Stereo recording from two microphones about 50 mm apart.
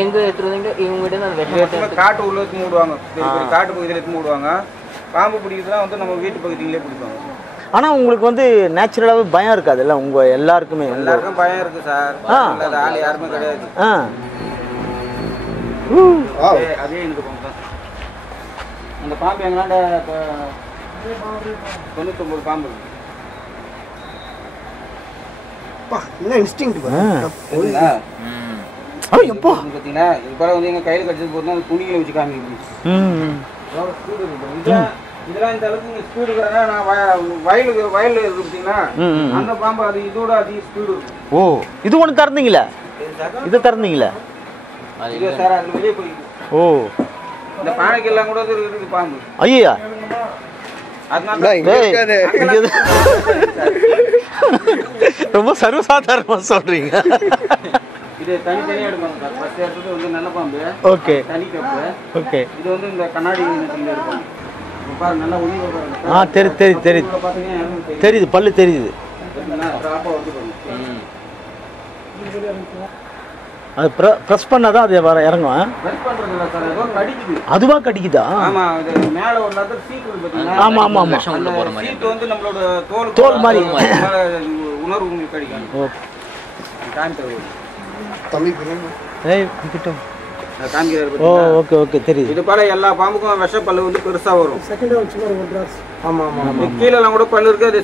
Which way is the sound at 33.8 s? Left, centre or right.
Right.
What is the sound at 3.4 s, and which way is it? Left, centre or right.
A man's voice, right.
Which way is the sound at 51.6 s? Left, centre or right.
Right.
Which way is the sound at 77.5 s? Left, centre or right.
Right.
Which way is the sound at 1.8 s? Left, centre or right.
Centre.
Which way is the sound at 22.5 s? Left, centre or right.
Right.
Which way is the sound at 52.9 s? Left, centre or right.
Centre.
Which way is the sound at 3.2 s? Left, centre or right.
Right.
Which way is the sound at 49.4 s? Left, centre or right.
Right.